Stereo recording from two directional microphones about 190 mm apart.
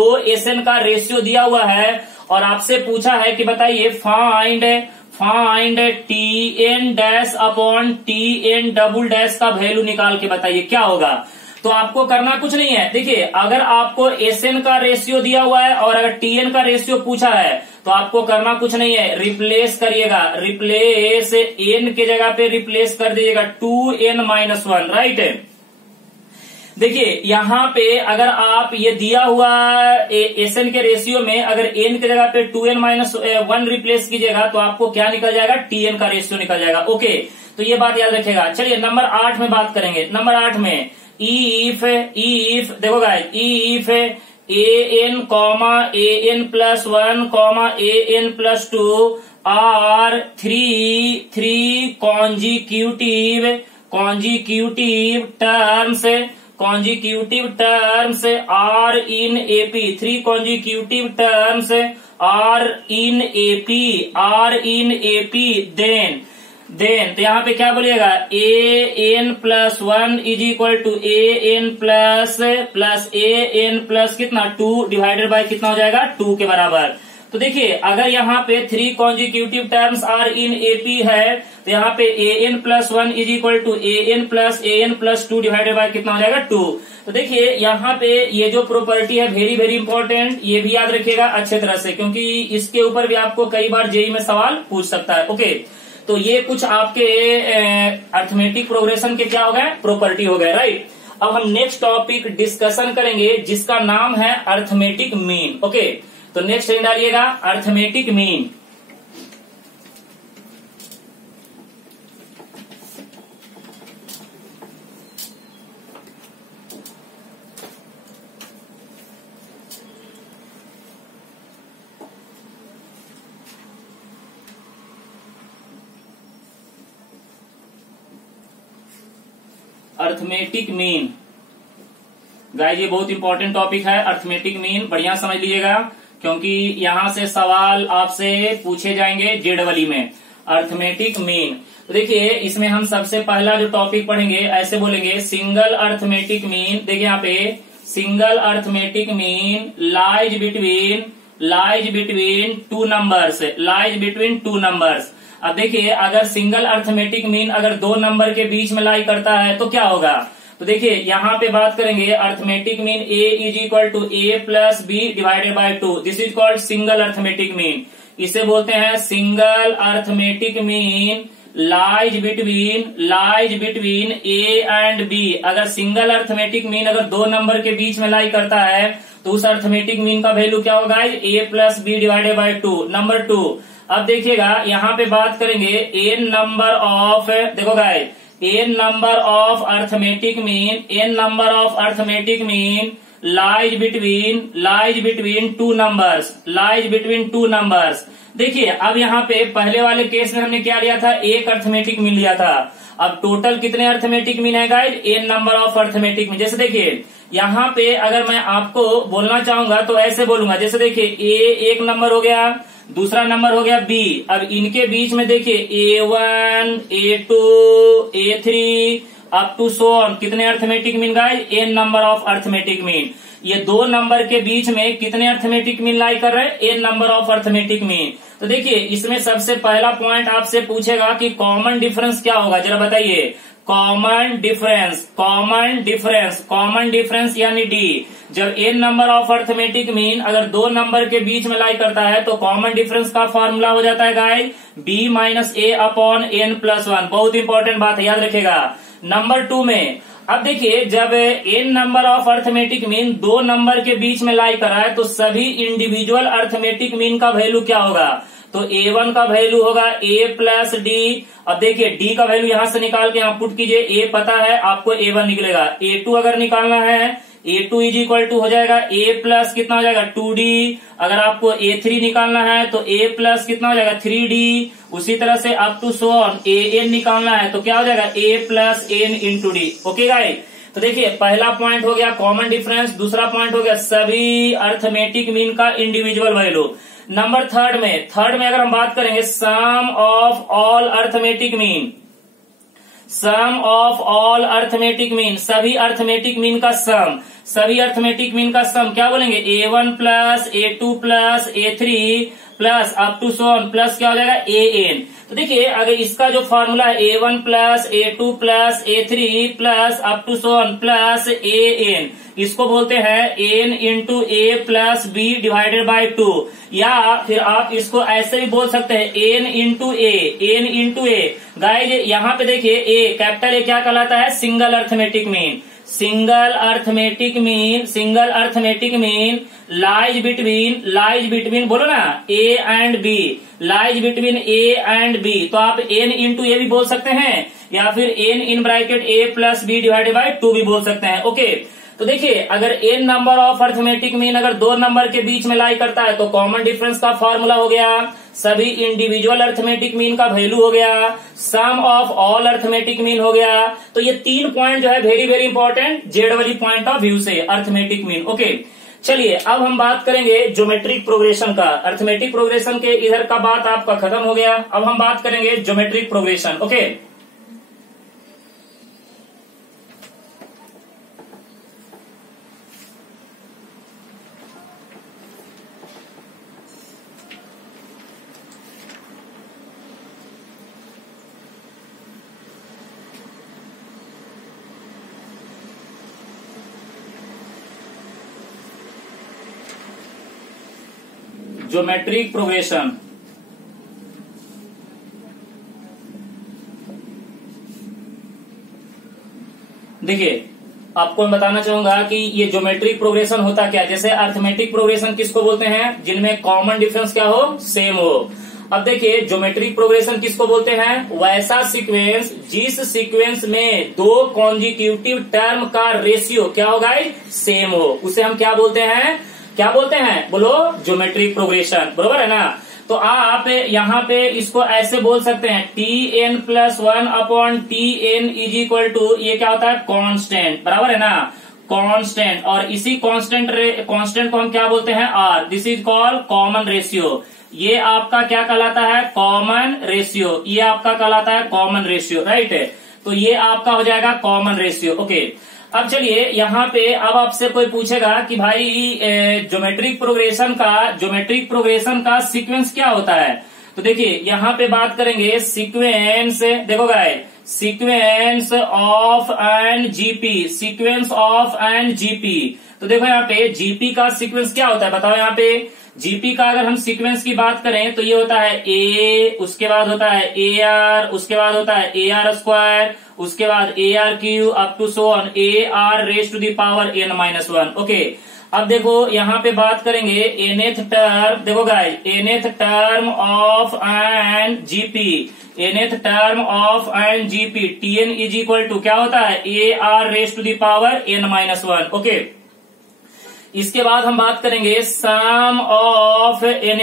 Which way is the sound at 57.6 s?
35° right (ahead or behind).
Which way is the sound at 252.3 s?
Centre (ahead or behind).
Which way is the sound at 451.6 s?
Centre (ahead or behind).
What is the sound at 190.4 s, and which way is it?
Speech, centre (ahead or behind).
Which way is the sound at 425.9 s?
Centre (ahead or behind).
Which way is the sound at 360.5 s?
Centre (ahead or behind).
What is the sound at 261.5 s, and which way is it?
Speech, 15° left (ahead or behind).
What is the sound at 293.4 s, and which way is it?
Speech, centre (ahead or behind).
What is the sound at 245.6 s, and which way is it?
Speech, centre (ahead or behind).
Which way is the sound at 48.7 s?
Centre (ahead or behind).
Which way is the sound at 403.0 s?
15° left (ahead or behind).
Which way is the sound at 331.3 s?
Centre (ahead or behind).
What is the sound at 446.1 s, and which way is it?
Speech, 15° left (ahead or behind).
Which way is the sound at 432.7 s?
Centre (ahead or behind).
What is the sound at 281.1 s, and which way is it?
Speech, 15° left (ahead or behind).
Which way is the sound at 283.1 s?
15° left (ahead or behind).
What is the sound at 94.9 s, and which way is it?
Speech, 15° left (ahead or behind).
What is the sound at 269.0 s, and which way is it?
Speech, 10° left (ahead or behind).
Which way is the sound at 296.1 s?
15° left (ahead or behind).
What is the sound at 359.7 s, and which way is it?
Speech, 15° left (ahead or behind).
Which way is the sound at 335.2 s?
Centre (ahead or behind).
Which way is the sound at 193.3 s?
Centre (ahead or behind).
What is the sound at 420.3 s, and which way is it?
Speech, 20° left (ahead or behind).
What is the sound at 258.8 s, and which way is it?
Speech, 15° left (ahead or behind).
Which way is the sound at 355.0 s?
15° left (ahead or behind).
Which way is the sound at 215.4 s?
Centre (ahead or behind).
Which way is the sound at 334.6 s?
35° left (ahead or behind).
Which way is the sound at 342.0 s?
15° left (ahead or behind).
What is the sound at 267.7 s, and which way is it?
Speech, centre (ahead or behind).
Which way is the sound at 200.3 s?
15° left (ahead or behind).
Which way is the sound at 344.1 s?
10° left (ahead or behind).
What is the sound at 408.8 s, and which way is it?
Speech, 15° left (ahead or behind).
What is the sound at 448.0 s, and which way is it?
Speech, 15° left (ahead or behind).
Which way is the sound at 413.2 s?
15° left (ahead or behind).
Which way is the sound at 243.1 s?
Centre (ahead or behind).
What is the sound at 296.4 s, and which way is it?
Speech, centre (ahead or behind).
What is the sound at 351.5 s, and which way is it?
A man's voice, 15° left (ahead or behind).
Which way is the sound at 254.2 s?
15° left (ahead or behind).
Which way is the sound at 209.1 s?
15° left (ahead or behind).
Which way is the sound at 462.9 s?
Centre (ahead or behind).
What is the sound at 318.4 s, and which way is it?
Speech, centre (ahead or behind).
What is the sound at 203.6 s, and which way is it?
Speech, 15° left (ahead or behind).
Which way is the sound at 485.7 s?
Centre (ahead or behind).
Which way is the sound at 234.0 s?
10° left (ahead or behind).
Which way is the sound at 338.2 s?
Centre (ahead or behind).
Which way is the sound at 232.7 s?
35° right (ahead or behind).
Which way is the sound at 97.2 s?
15° left (ahead or behind).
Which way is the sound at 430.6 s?
Centre (ahead or behind).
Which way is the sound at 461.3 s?
Centre (ahead or behind).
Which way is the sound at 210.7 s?
Centre (ahead or behind).